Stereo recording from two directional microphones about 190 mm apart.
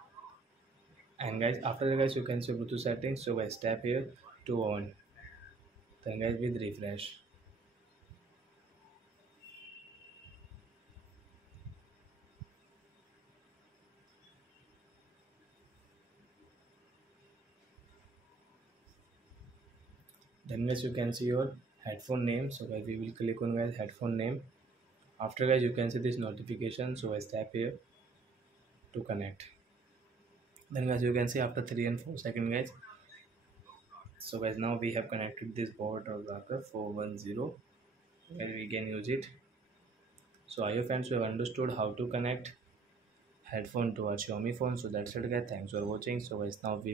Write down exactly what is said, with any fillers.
And guys, after that guys, you can see Bluetooth settings. So guys, tap here to on. Then guys, with refresh. Then guys, you can see your headphone name. So guys, we will click on guys headphone name. After guys, you can see this notification. So guys, tap here to connect. Then guys, you can see after three and four seconds guys. So guys, now we have connected this board or Rocker four one zero where we can use it. So I hope friends you have understood how to connect headphone to our Xiaomi phone. So that's it guys, thanks for watching. So guys, now we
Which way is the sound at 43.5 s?
45° right (ahead or behind).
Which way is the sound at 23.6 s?
30° right (ahead or behind).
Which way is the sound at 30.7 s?
40° right (ahead or behind).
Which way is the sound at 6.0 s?
30° right (ahead or behind).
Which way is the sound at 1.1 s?
35° right (ahead or behind).